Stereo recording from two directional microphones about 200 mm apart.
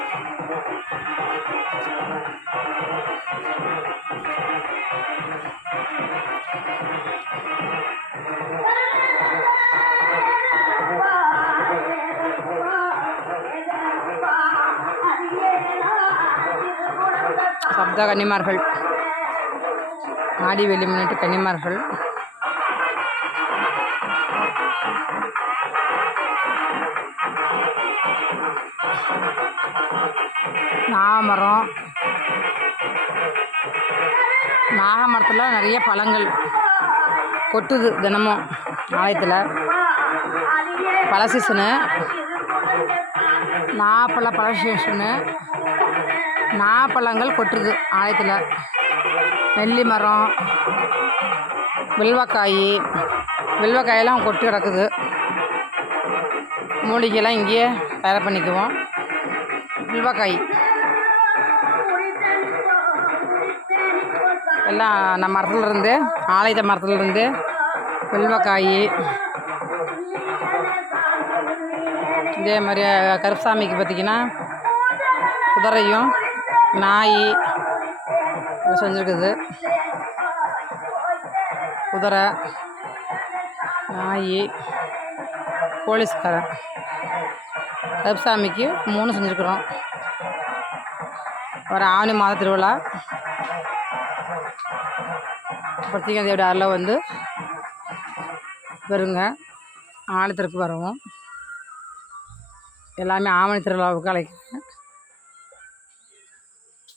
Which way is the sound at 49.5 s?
15° left (ahead or behind).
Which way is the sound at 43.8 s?
20° left (ahead or behind).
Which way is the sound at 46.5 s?
15° left (ahead or behind).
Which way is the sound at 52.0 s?
20° left (ahead or behind).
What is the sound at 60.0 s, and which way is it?
Speech, 5° left (ahead or behind).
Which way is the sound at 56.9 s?
Centre (ahead or behind).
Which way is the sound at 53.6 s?
Centre (ahead or behind).